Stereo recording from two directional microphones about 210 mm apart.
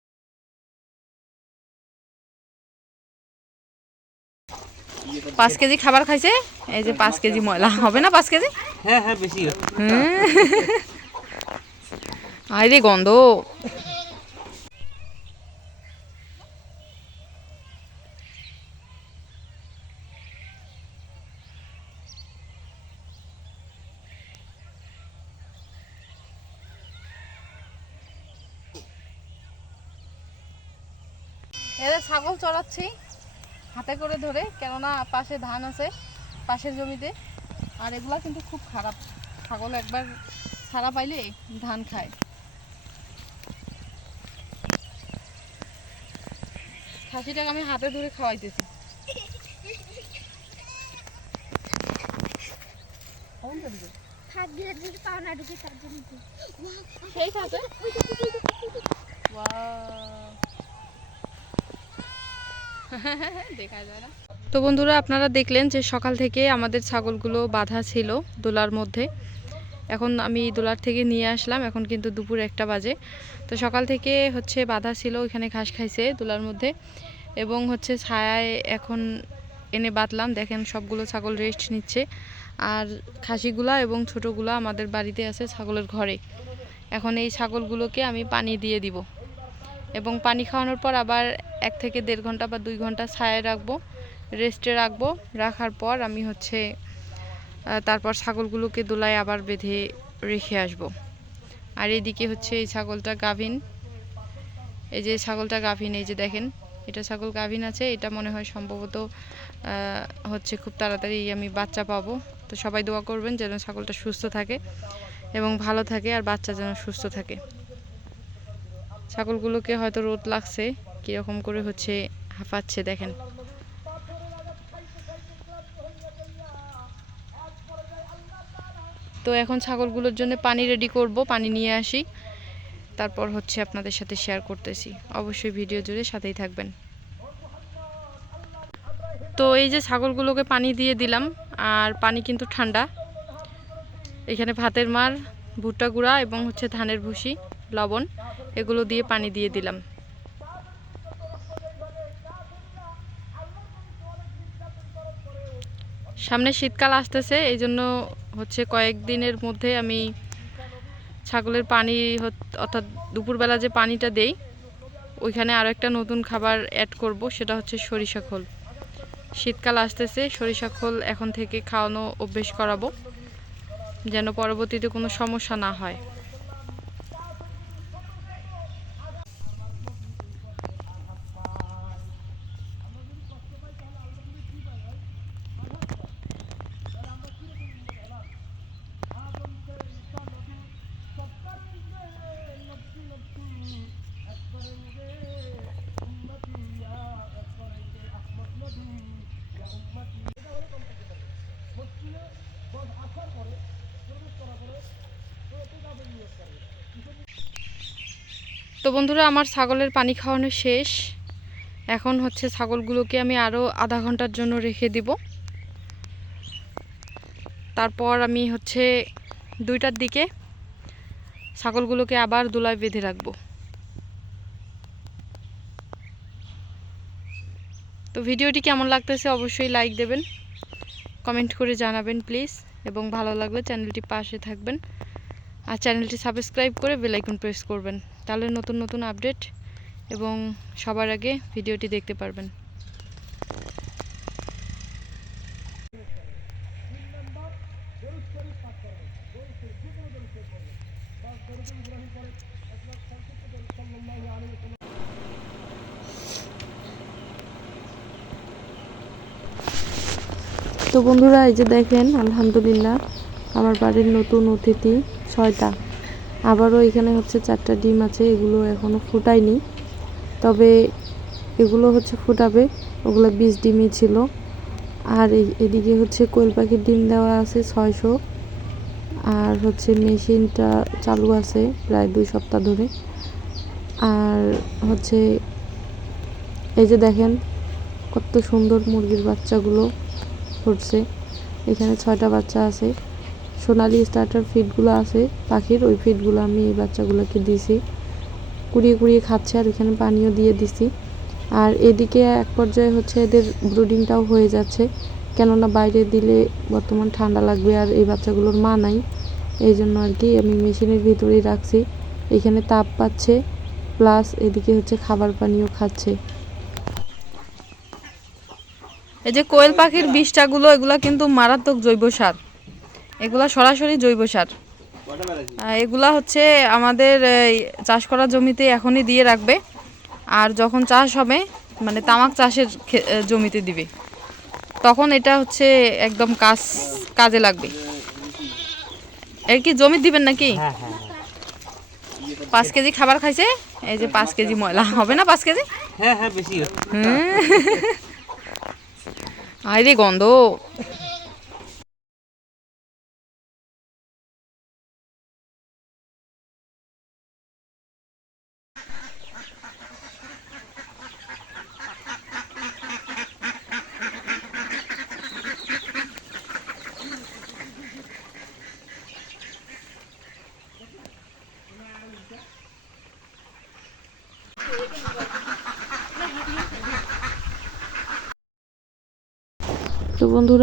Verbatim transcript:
পাঁচ কেজি খাবার খাইছে, এই যে পাঁচ কেজি ময়লা হবে না? পাঁচ কেজি হ্যাঁ হ্যাঁ বেশি আরে গন্ধ। এদের ছাগল চড়াচ্ছি হাতে করে ধরে, কেননা পাশে ধান আছে পাশের জমিতে, আর এগুলা কিন্তু খুব খারাপ। ছাগল একবার ছাড়া পাইলে ধান খায়। খাসিটাকে আমি হাতে ধরে খাওয়াইতেছি। সেই খাতে দেখা যায় না। তো বন্ধুরা, আপনারা দেখলেন যে সকাল থেকে আমাদের ছাগলগুলো বাঁধা ছিল দোলার মধ্যে। এখন আমি দোলার থেকে নিয়ে আসলাম, এখন কিন্তু দুপুর একটা বাজে। তো সকাল থেকে হচ্ছে বাঁধা ছিল, ওইখানে ঘাস খাইছে দোলার মধ্যে, এবং হচ্ছে ছায়ায় এখন এনে বাঁধলাম। দেখেন সবগুলো ছাগল রেস্ট নিচ্ছে, আর খাসিগুলা এবং ছোটোগুলা আমাদের বাড়িতে আছে ছাগলের ঘরে। এখন এই ছাগলগুলোকে আমি পানি দিয়ে দিব, এবং পানি খাওয়ানোর পর আবার এক থেকে দেড় ঘন্টা বা দুই ঘন্টা ছায়ায় রাখবো, রেস্টে রাখবো। রাখার পর আমি হচ্ছে তারপর ছাগলগুলোকে দোলায় আবার বেঁধে রেখে আসব। আর এদিকে হচ্ছে এই ছাগলটা গাভিন, এই যে ছাগলটা গাভিন, এই যে দেখেন এটা ছাগল গাভিন আছে। এটা মনে হয় সম্ভবত হচ্ছে খুব তাড়াতাড়ি আমি বাচ্চা পাবো। তো সবাই দোয়া করবেন যেন ছাগলটা সুস্থ থাকে এবং ভালো থাকে, আর বাচ্চা যেন সুস্থ থাকে। ছাগলগুলোকে হয়তো রোদ লাগছে, কীরকম করে হচ্ছে হাঁপাচ্ছে দেখেন। তো এখন ছাগলগুলোর জন্য পানি রেডি করব, পানি নিয়ে আসি, তারপর হচ্ছে আপনাদের সাথে শেয়ার করতেছি। অবশ্যই ভিডিও জুড়ে সাথেই থাকবেন। তো এই যে ছাগলগুলোকে পানি দিয়ে দিলাম, আর পানি কিন্তু ঠান্ডা। এখানে ভাতের মার, ভুট্টা গুঁড়া এবং হচ্ছে ধানের ভুসি, লবণ, এগুলো দিয়ে পানি দিয়ে দিলাম। সামনে শীতকাল আসতেছে, এই জন্য হচ্ছে কয়েকদিনের মধ্যে আমি ছাগলের পানি অর্থাৎ দুপুরবেলা যে পানিটা দেই ওইখানে আরও একটা নতুন খাবার অ্যাড করব, সেটা হচ্ছে সরিষা খোল। শীতকাল আসতেছে, সরিষা খোল এখন থেকে খাওয়ানো অভ্যেস করাবো, যেন পরবর্তীতে কোনো সমস্যা না হয়। তো বন্ধুরা, আমার ছাগলের পানি খাওয়ানো শেষ। এখন হচ্ছে ছাগলগুলোকে আমি আরও আধা ঘন্টার জন্য রেখে দিব। তারপর আমি হচ্ছে দুইটার দিকে ছাগলগুলোকে আবার দোলায় বেঁধে রাখবো। তো ভিডিওটি কেমন লাগতেছে অবশ্যই লাইক দেবেন, কমেন্ট করে জানাবেন প্লিজ, এবং ভালো লাগলে চ্যানেলটি পাশে থাকবেন আর চ্যানেলটি সাবস্ক্রাইব করে বেল আইকন প্রেস করবেন, তাহলে নতুন নতুন আপডেট এবং সবার আগে ভিডিওটি দেখতে পারবেন। তো বন্ধুরা, এই যে দেখেন, আলহামদুলিল্লাহ আমার বাড়ির নতুন অতিথি ছয়টা, আবারও এখানে হচ্ছে চারটা ডিম আছে, এগুলো এখনও ফুটায়নি, তবে এগুলো হচ্ছে ফুটাবে, ওগুলো বিশ ডিমই ছিল। আর এদিকে হচ্ছে কোয়েল পাখির ডিম দেওয়া আছে ছয়শো, আর হচ্ছে মেশিনটা চালু আছে প্রায় দুই সপ্তাহ ধরে। আর হচ্ছে এই যে দেখেন কত সুন্দর মুরগির বাচ্চাগুলো ফুটছে, এখানে ছয়টা বাচ্চা আছে। সোনালি স্টার্টার ফিডগুলো আছে পাখির, ওই ফিডগুলো আমি এই বাচ্চাগুলোকে দিছি, কুড়িয়ে কুড়িয়ে খাচ্ছে, আর এখানে পানিও দিয়ে দিছি। আর এদিকে এক পর্যায়ে হচ্ছে এদের ব্রুডিংটাও হয়ে যাচ্ছে, কেননা বাইরে দিলে বর্তমান ঠান্ডা লাগবে, আর এই বাচ্চাগুলোর মা নাই, এই জন্য আর কি আমি মেশিনের ভিতরেই রাখছি। এখানে তাপ পাচ্ছে, প্লাস এদিকে হচ্ছে খাবার পানিও খাচ্ছে। এই যে কোয়েল পাখির বিষটাগুলো, এগুলো কিন্তু মারাত্মক জৈব সার, এগুলা সরাসরি জৈব সার। এগুলা হচ্ছে আমাদের চাষ করা জমিতে এখনই দিয়ে রাখবে, আর যখন চাষ হবে মানে তামাক চাষের জমিতে দিবে, তখন এটা হচ্ছে একদম কাজ কাজে লাগবে। এর কি জমি দিবেন নাকি? পাঁচ কেজি খাবার খাইছে, এই যে পাঁচ কেজি ময়লা হবে না? পাঁচ কেজি আরে গন্ধ। তো বন্ধুরা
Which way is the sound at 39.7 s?
45° left (ahead or behind).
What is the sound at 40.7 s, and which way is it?
Speech, 35° left (ahead or behind).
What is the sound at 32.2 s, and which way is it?
Speech, 20° left (ahead or behind).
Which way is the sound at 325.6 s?
5° left (ahead or behind).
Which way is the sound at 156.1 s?
5° left (ahead or behind).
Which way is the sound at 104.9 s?
5° left (ahead or behind).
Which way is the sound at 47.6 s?
25° left (ahead or behind).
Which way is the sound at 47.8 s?
40° left (ahead or behind).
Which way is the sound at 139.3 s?
5° left (ahead or behind).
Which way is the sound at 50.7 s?
40° right (ahead or behind).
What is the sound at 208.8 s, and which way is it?
Speech, 5° left (ahead or behind).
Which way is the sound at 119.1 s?
5° left (ahead or behind).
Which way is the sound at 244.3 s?
60° left (ahead or behind).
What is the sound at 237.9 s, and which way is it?
Speech, 5° left (ahead or behind).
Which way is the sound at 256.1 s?
50° left (ahead or behind).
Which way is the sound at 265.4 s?
5° left (ahead or behind).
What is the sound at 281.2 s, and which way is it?
Speech, 15° right (ahead or behind).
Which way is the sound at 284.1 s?
10° right (ahead or behind).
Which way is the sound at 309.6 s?
15° right (ahead or behind).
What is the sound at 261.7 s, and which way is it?
Speech, 10° right (ahead or behind).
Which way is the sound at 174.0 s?
5° left (ahead or behind).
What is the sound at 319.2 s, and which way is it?
Speech, 5° left (ahead or behind).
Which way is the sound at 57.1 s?
25° right (ahead or behind).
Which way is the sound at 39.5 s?
35° left (ahead or behind).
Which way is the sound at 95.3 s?
10° left (ahead or behind).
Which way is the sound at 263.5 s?
5° left (ahead or behind).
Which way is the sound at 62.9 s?
20° left (ahead or behind).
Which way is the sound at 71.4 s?
5° left (ahead or behind).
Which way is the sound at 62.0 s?
10° left (ahead or behind).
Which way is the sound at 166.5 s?
5° left (ahead or behind).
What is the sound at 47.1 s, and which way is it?
Speech, 25° left (ahead or behind).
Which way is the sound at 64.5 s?
10° left (ahead or behind).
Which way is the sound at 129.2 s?
10° right (ahead or behind).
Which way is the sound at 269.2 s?
15° right (ahead or behind).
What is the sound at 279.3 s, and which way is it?
Speech, 15° right (ahead or behind).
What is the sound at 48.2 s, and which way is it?
Speech, 25° left (ahead or behind).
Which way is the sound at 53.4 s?
55° right (ahead or behind).